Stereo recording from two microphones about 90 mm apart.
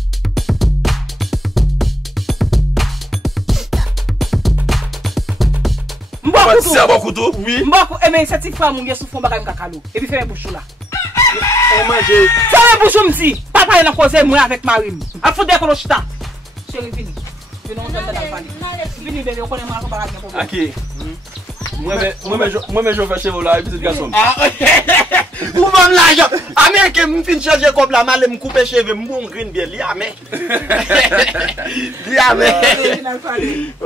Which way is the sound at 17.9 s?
25° right (ahead or behind).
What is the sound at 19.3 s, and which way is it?
Music, 25° right (ahead or behind).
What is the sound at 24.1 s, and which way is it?
Speech, 20° left (ahead or behind).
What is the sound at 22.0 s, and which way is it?
Speech, 20° right (ahead or behind).